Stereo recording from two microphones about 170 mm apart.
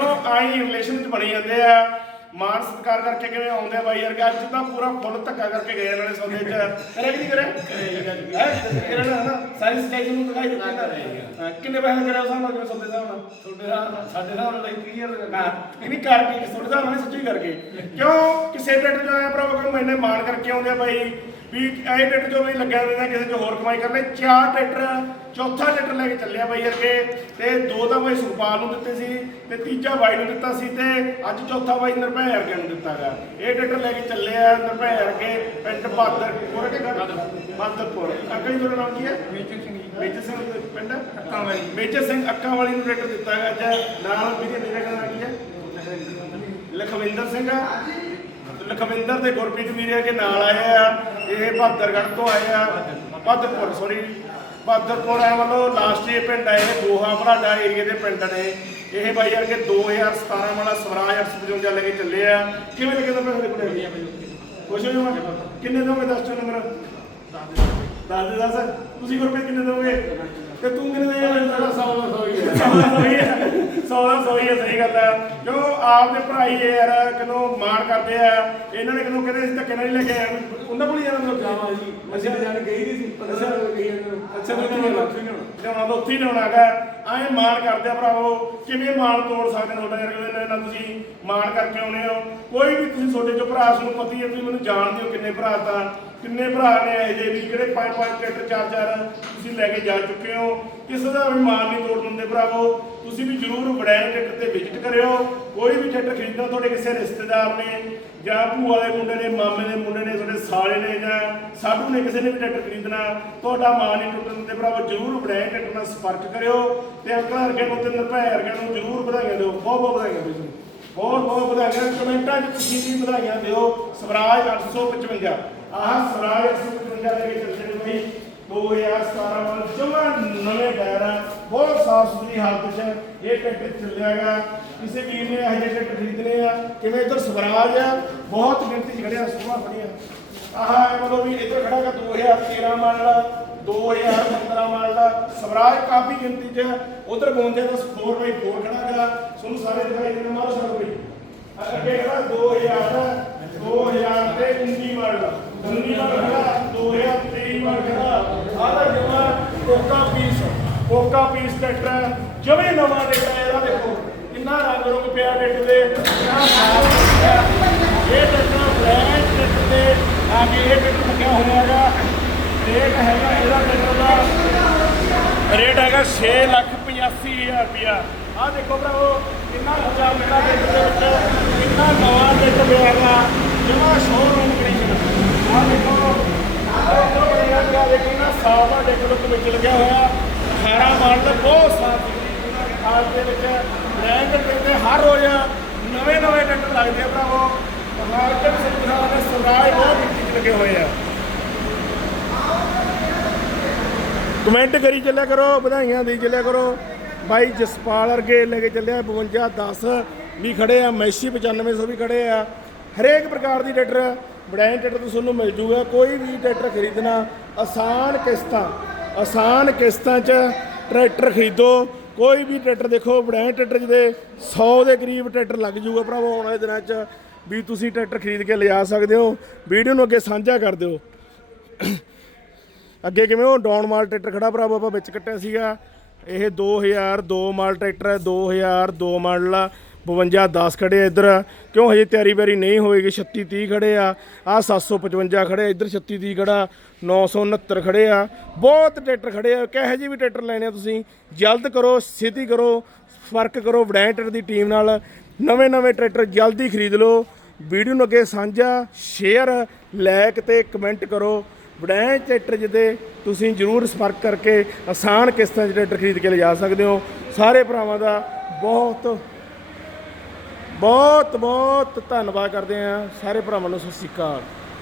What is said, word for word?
ਆਈ relation ਵਿੱਚ ਬਣੀ ਜਾਂਦੇ ਆ, ਮਾਨ ਸਤਿਕਾਰ ਕਰਕੇ ਕਿਵੇਂ ਆਉਂਦੇ ਬਾਈ ਯਾਰ, ਅੱਜ ਤਾਂ ਪੂਰਾ ਫੁੱਲ ਧੱਕਾ ਕਰਕੇ ਗਏ ਇਹਨਾਂ ਨੇ ਸੌਦੇ ਚ। ਕਰੇ ਕਿ ਨਹੀਂ ਕਰੇ? ਕਰੇ ਨਾ ਨਾ ਸਾਰੀ ਸਟੇਜ ਨੂੰ ਦਿਖਾਈ ਦਿੱਤਾ ਨਾ ਰਹੇਗਾ। ਕਿੰਨੇ ਪੈਸੇ ਕਰਿਆ ਉਸ ਹਿਸਾਬ ਨਾਲ ਸੌਦੇ ਹਿਸਾਬ ਨਾਲ? ਤੁਹਾਡੇ ਨਾਲ ਸਾਡੇ ਨਾਲ ਲਾਈਕ ਕਲੀਅਰ ਨਾ ਨਹੀਂ ਕਰਕੇ ਤੁਹਾਡੇ ਹਿਸਾਬ ਨਾਲ ਸੱਚੀ ਕਰਕੇ ਕਿਉਂ ਕਿਸੇ ਡੇਟ ਜੋ ਹੈ ਪ੍ਰੋਗਰਾਮ ਮੈਨੇ ਮਾਣ ਕਰਕੇ ਆਉਂਦੇ ਆ ਬਾਈ ਵੀ ਇਹ ਡੇਟ ਜੋ ਵੀ ਲੱਗਿਆ ਹੋਇਆ ਕਿਸੇ ਚ ਹੋਰ ਕਮਾਈ ਕਰਨੇ। ਚਾਰ ਟਰੈਕਟਰ ਚੌਥਾ ਟਰੈਕਟਰ ਲੈ ਕੇ ਚੱਲਿਆ ਬਾਈ ਅੱਗੇ, ਤੇ ਦੋ ਤਾਂ ਬਾਈ ਸੁਖਪਾਲ ਨੂੰ ਦਿੱਤੇ ਸੀ ਤੇ ਤੀਜਾ ਬਾਈ ਨੂੰ ਦਿੱਤਾ ਸੀ, ਤੇ ਅੱਜ ਚੌਥਾ ਬਾਈ ਨਿਰਭੈ ਵਰਗੇ ਨੂੰ ਦਿੱਤਾ ਗਾ। ਇਹ ਟਰੈਕਟਰ ਲੈ ਕੇ ਚੱਲੇ ਆ ਨਿਰਭੈ ਵਰਗੇ ਪਿੰਡ ਬਾਦਰਪੁਰ ਕੇ ਬਾਦਰਪੁਰ। ਅੱਗੇ ਤੁਹਾਡਾ ਨਾਮ ਕੀ ਹੈ? ਮੇਜਰ ਸਿੰਘ। ਮੇਜਰ ਸਿੰਘ ਪਿੰਡ ਅੱਕਾਂ ਵਾਲੀ। ਮੇਜਰ ਸਿੰਘ ਅੱਕਾਂ ਵਾਲੀ ਨੂੰ ਟਰੈਕਟਰ ਦਿੱਤਾ ਗਾ। ਅੱਜ ਨਾਲ ਵੀਰੇ ਮੇਰੇ ਦਾ ਨਾਮ ਕੀ ਹੈ? ਲਖਵਿੰਦਰ ਸਿੰਘ। ਲਖਵਿੰਦਰ ਤੇ ਗੁਰਪ੍ਰੀਤ ਵੀਰੇ ਕੇ ਨਾਲ ਆਏ ਆ, ਇਹ ਬਹਾਦਰਗੜ੍ਹ ਤੋਂ ਆਏ ਆ, ਬਾਦਰਪੁਰ ਸੋਰੀ ਬਾਦਰਪੁਰ ਹੈ ਵੱਲੋਂ ਲਾਸਟ ਇਹ ਪਿੰਡ ਹੈ, ਇਹ ਗੋਹਾ ਬਰਾਡਾ ਏਰੀਏ ਦੇ ਪਿੰਡ ਨੇ। ਇਹ ਬਾਈ ਯਾਰ ਕੇ ਦੋ ਹਜ਼ਾਰ ਸਤਾਰਾਂ ਵਾਲਾ ਸਵਰਾਜ ਅੱਠ ਸੌ ਪਚਵੰਜਾ ਲੈ ਕੇ ਚੱਲੇ ਆ। ਕਿਵੇਂ ਲੱਗੇ ਤਾਂ ਪੈਸੇ ਕੋਲੇ ਖੁਸ਼ ਹੋ ਜਾਓ? ਕਿੰਨੇ ਦੋਗੇ? ਦਸ ਚੋਂ ਨੰਬਰ ਦਸ ਦੇ ਦਸ। ਤੁਸੀਂ ਗੁਰਪ੍ਰੀਤ ਕਿੰਨੇ ਦੋਗੇ ਤੇ ਤੂੰ ਕਿੰਨੇ ਦੇਗਾ? ਸੌ ਦਾ ਸੌ ਹੀ ਹੈ, ਸੌ ਦਾ ਸੌ ਹੀ ਹੈ। ਸਹੀ ਗੱਲ ਹੈ, ਕਿਉਂ ਆਪ ਦੇ ਭਰਾਈ ਯਾਰ ਕਦੋਂ ਮਾਣ ਕਰਦੇ ਆ। ਇਹਨਾਂ ਨੇ ਕਦੋਂ ਕਹਿੰਦੇ ਅਸੀਂ ਧੱਕੇ ਨਾਲ ਨਹੀਂ ਲੈ ਕੇ ਆਏ, ਉਹਨਾਂ ਕੋਲ ਹੀ ਜਾਣਾ ਮਤਲਬ ਜਾਵਾਂ ਜੀ। ਅਸੀਂ ਤਾਂ ਜਾਣ ਗਈ ਨਹੀਂ ਸੀ। ਅੱਛਾ ਅੱਛਾ ਲਿਆਉਣਾ ਤਾਂ ਉੱਥੇ ਹੀ ਲਿਆਉਣਾ ਹੈਗਾ। ਐਂ ਮਾਣ ਕਰਦੇ ਆ ਭਰਾਵੋ। ਕਿਵੇਂ ਮਾਣ ਤੋੜ ਸਕਦੇ ਤੁਹਾਡਾ ਯਾਰ ਕਹਿੰਦੇ ਨਾ ਤੁਸੀਂ ਮਾਣ ਕਰਕੇ ਆਉਣੇ ਹੋ। ਕੋਈ ਵੀ ਤੁਸੀਂ ਤੁਹਾਡੇ ਚੋਂ ਭਰਾ ਨੂੰ ਪਤਾ ਹੀ ਹੈ, ਤੁਸੀਂ ਮੈਨੂੰ ਜਾਣਦੇ ਹੋ ਕਿੰਨੇ ਭਰਾ ਤਾਂ ਕਿੰਨੇ ਭਰਾ ਨੇ ਇਹੋ ਜਿਹੇ ਵੀ ਜਿਹੜੇ ਪੰਜ ਪੰਜ ਟਰੈਕਟਰ ਚਾਰ ਚਾਰ ਤੁਸੀਂ ਲੈ ਕੇ ਜਾ ਚੁੱਕੇ ਹੋ। ਕਿਸੇ ਦਾ ਵੀ ਮਾਣ ਨਹੀਂ ਤੋੜ ਦਿੰਦੇ ਭਰਾਵੋ। ਤੁਸੀਂ ਵੀ ਜ਼ਰੂਰ ਵਡੈਲ ਟਰੈਕਟਰ ਤੇ ਵਿਜ਼ਿਟ ਕਰਿਓ। ਕੋਈ ਵੀ ਟਰੈਕਟਰ ਖਰੀਦਣਾ ਤੁਹਾਡੇ ਕਿਸੇ ਰਿਸ਼ਤੇਦਾਰ ਨੇ ਜਾਂ ਭੂਆ ਦੇ ਮੁੰਡੇ ਨੇ, ਮਾਮੇ ਦੇ ਮੁੰਡੇ ਨੇ, ਤੁਹਾਡੇ ਸਾਲੇ ਨੇ ਜਾਂ ਸਾਧੂ ਨੇ, ਕਿਸੇ ਨੇ ਵੀ ਟਰੈਕਟਰ ਖਰੀਦਣਾ ਤੁਹਾਡਾ ਮਾਣ ਨਹੀਂ ਟੁੱਟਣ ਦਿੰਦੇ ਭਰਾਵੋ। ਜ਼ਰੂਰ ਵਡੈਲ ਟਰੈਕਟਰ ਨਾਲ ਸੰਪਰਕ ਕਰਿਓ ਤੇ ਅੰਕਲ ਵਰਗੇ ਨੂੰ ਤੇ ਨਿਰਭੈ ਵਰਗੇ ਨੂੰ ਜ਼ਰੂਰ ਵਧਾਈਆਂ ਦਿਓ। ਬਹੁਤ ਬਹੁਤ ਵਧਾਈਆਂ ਦਿਓ, ਬਹੁਤ ਬਹੁਤ ਵਧਾਈਆਂ। ਕਮੈਂਟਾਂ 'ਚ ਤੁਸੀਂ ਵੀ ਵਧਾਈਆਂ ਦਿਓ। ਸਵਰਾਜ ਅੱਠ ਸੌ ਪਚਵੰਜਾ ਆਹ ਸਵਰਾਜ ਅੱਠ ਸੌ ਪਚਵੰਜਾ ਲੈ ਕੇ ਚੱਲਦੇ ਬਈ ਦੋ ਹਜ਼ਾਰ ਸਤਾਰਾਂ ਵਾਲਾ ਜਮਾਂ ਨਵੇਂ ਟਾਇਰ ਆ, ਬਹੁਤ ਸਾਫ਼ ਸੁਥਰੀ ਹਾਲਤ 'ਚ ਇਹ ਟਰੈਕਟਰ ਚੱਲਿਆ ਗਾ। ਕਿਸੇ ਵੀਰ ਨੇ ਇਹੋ ਜਿਹੇ ਟਰੈਕਟਰ ਖਰੀਦਣੇ ਆ। ਕਿਵੇਂ ਇੱਧਰ ਸਵਰਾਜ ਆ ਬਹੁਤ ਗਿਣਤੀ 'ਚ ਖੜਿਆ, ਸੋਹਣਾ ਖੜਿਆ। ਆਹ ਮਤਲਬ ਵੀ ਇੱਧਰ ਖੜਾ ਗਾ ਦੋ ਹਜ਼ਾਰ ਤੇਰਾਂ ਮਾਡਲ, ਦੋ ਹਜ਼ਾਰ ਪੰਦਰਾਂ ਮਾਡਲ ਸਵਰਾਜ ਕਾਫੀ ਗਿਣਤੀ 'ਚ। ਉਧਰ ਪਹੁੰਚਿਆ ਤਾਂ ਫੋਰ ਬਾਈ ਫੋਰ ਖੜਾ ਗਾ, ਤੁਹਾਨੂੰ ਸਾਰੇ ਦਿਖਾਈ ਦੇਣਾ। ਮਾਰੋ ਸਰ ਬਈ ਅੱਗੇ ਖੜਾ ਦੋ ਹਜ਼ਾਰ ਦੋ ਹਜ਼ਾਰ ਤੇ ਉੱਨੀ ਮਾਡਲ, ਉੱਨੀ ਮਾਡਲ ਖੜਾ, ਦੋ ਹਜ਼ਾਰ ਤੇਈ ਮਾਡਲ ਖੜਾ। ਆਹ ਦਾ ਜਮਾ ਕੋਕਾ ਪੀਸ ਕੋਕਾ ਪੀਸ ਟਰੈਕਟਰ ਜਮੇ ਨਵਾਂ ਟਰੈਕਟਰ। ਇਹਦਾ ਦੇਖੋ ਕਿੰਨਾ ਰੰਗ ਰੁੰਗ ਪਿਆ ਟਰੈਕਟਰ ਦੇ, ਕਿੰਨਾ ਸਾਫ ਇਹ ਟਰੈਕਟਰ ਬਲੈਕ ਟਰੈਕਟਰ ਦੇ ਆ ਕੇ ਇਹ ਟਰੈਕਟਰ ਲੱਗਿਆ ਹੋਇਆ ਹੈਗਾ। ਰੇਟ ਹੈਗਾ ਇਹਦਾ ਟਰੈਕਟਰ ਦਾ ਰੇਟ ਹੈਗਾ ਛੇ ਲੱਖ ਪਚਾਸੀ ਹਜ਼ਾਰ ਰੁਪਇਆ। ਆਹ ਦੇਖੋ ਭਰਾਵੋ ਕਿੰਨਾ ਖਰਚਾ ਮੇਰਾ ਟਰੈਕਟਰ ਦੇ ਵਿੱਚ, ਕਿੰਨਾ ਨਵਾਂ ਟਰੈਕਟਰ ਪਿਆ ਹੈਗਾ ਜਮਾ ਸ਼ੋਰੂਮ ਕੰਡੀਸ਼ਨ। ਆਹ ਦੇਖੋ ਆਹ ਦੇਖੋ ਨਾ ਸਾਫ ਆ ਟਰੈਕਟਰ ਵਿੱਚ ਲੱਗਿਆ ਹੋਇਆ। ਅਠਾਰਾਂ ਮਾਡਲ ਬਹੁਤ ਸਾਫ ਹਾਲ ਦੇ ਵਿੱਚ ਬ੍ਰੈਂਡ ਤੇ ਹਰ ਰੋਜ਼ ਨਵੇਂ ਨਵੇਂ ਟਰੈਕਟਰ ਲੱਗਦੇ ਆ ਭਰਾਵੋ। ਮਾਰਕੀਟ ਸਰਕਾਰ ਦੇ ਸਵਰਾਜ ਬਹੁਤ ਗਿਣਤੀ 'ਚ ਲੱਗੇ ਹੋਏ ਆ। ਕਮੈਂਟ ਕਰੀ ਚੱਲਿਆ ਕਰੋ, ਵਧਾਈਆਂ ਦੇਈ ਚੱਲਿਆ ਕਰੋ। ਬਾਈ ਜਸਪਾਲ ਵਰਗੇ ਲੈ ਕੇ ਚੱਲਿਆ ਬਵੰਜਾ ਦਸ ਵੀ ਖੜੇ ਆ, ਮੈਸੀ ਪਚਾਨਵੇਂ ਸੌ ਵੀ ਖੜੇ ਆ। ਹਰੇਕ ਪ੍ਰਕਾਰ ਦੀ ਟਰੈਕਟਰ ਬੜੈਨ ਟਰੈਕਟਰ ਤੋਂ ਤੁਹਾਨੂੰ ਮਿਲ ਜੂਗਾ। ਕੋਈ ਵੀ ਟਰੈਕਟਰ ਖਰੀਦਣਾ ਆਸਾਨ ਕਿਸ਼ਤਾਂ ਆਸਾਨ ਕਿਸ਼ਤਾਂ 'ਚ ਟਰੈਕਟਰ ਖਰੀਦੋ। ਕੋਈ ਵੀ ਟਰੈਕਟਰ ਦੇਖੋ ਬੜੈਨ ਟਰੈਕਟਰ ਜਿਹਦੇ ਸੌ ਦੇ ਕਰੀਬ ਟਰੈਕਟਰ ਲੱਗ ਜੂਗਾ ਭਰਾਵੋ ਆਉਣ ਵਾਲੇ ਦਿਨਾਂ 'ਚ ਵੀ ਤੁਸੀਂ ਟਰੈਕਟਰ ਖਰੀਦ ਕੇ ਲਿਜਾ ਸਕਦੇ ਹੋ। ਵੀਡੀਓ ਨੂੰ ਅੱਗੇ ਸਾਂਝਾ ਕਰ ਦਿਓ। ਅੱਗੇ ਕਿਵੇਂ ਉਹ ਡਾਊਨ ਮਾਲ ਟਰੈਕਟਰ ਖੜਾ ਭਰਾਵੋ ਆਪਾਂ ਵਿੱਚ ਕੱਟਿਆ ਸੀਗਾ। ਇਹ ਦੋ ਹਜ਼ਾਰ ਦੋ ਮਾਲ ਟਰੈਕਟਰ ਹੈ, ਦੋ ਹਜ਼ਾਰ ਦੋ ਮਾਡਲ ਆ। ਬਵੰਜਾ ਦਸ ਖੜੇ ਆ ਇੱਧਰ, ਕਿਉਂ ਹਜੇ ਤਿਆਰੀ ਬਿਆਰੀ ਨਹੀਂ ਹੋਏਗੀ। ਛੱਤੀ ਤੀਹ ਖੜੇ ਆ, ਆਹ ਸੱਤ ਸੌ ਪਚਵੰਜਾ ਖੜੇ, ਇੱਧਰ ਛੱਤੀ ਤੀਹ ਖੜਾ, ਨੌ ਸੌ ਉਣਹੱਤਰ ਖੜੇ ਆ। ਬਹੁਤ ਟਰੈਕਟਰ ਖੜੇ ਆ। ਕਿਹੋ ਜਿਹੇ ਵੀ ਟਰੈਕਟਰ ਲੈਣੇ ਆ ਤੁਸੀਂ ਜਲਦ ਕਰੋ, ਛੇਤੀ ਕਰੋ, ਸੰਪਰਕ ਕਰੋ ਵਡੈਨ ਟਰੈਕਟਰ ਦੀ ਟੀਮ ਨਾਲ। ਨਵੇਂ ਨਵੇਂ ਟਰੈਕਟਰ ਜਲਦੀ ਖਰੀਦ ਲਓ। ਵੀਡੀਓ ਨੂੰ ਅੱਗੇ ਸਾਂਝਾ ਸ਼ੇਅਰ ਲਾਇਕ ਅਤੇ ਕਮੈਂਟ ਕਰੋ। ਵਡੈਨ ਟਰੈਕਟਰ ਜਿਹਦੇ ਤੁਸੀਂ ਜ਼ਰੂਰ ਸੰਪਰਕ ਕਰਕੇ ਆਸਾਨ ਕਿਸ਼ਤਾਂ 'ਚ ਟਰੈਕਟਰ ਖਰੀਦ ਕੇ ਲਿਜਾ ਸਕਦੇ ਹੋ। ਸਾਰੇ ਭਰਾਵਾਂ ਦਾ ਬਹੁਤ ਬਹੁਤ ਬਹੁਤ ਧੰਨਵਾਦ ਕਰਦੇ ਹਾਂ। ਸਾਰੇ ਭਰਾਵਾਂ ਨੂੰ ਸਤਿ ਸ਼੍ਰੀ ਅਕਾਲ।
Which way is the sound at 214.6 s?
30° left (ahead or behind).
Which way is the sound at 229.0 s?
20° left (ahead or behind).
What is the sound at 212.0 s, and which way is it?
A man's voice, 5° left (ahead or behind).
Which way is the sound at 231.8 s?
35° left (ahead or behind).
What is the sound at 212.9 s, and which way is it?
Speech, 15° left (ahead or behind).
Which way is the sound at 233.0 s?
25° left (ahead or behind).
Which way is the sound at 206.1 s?
20° left (ahead or behind).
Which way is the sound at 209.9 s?
45° left (ahead or behind).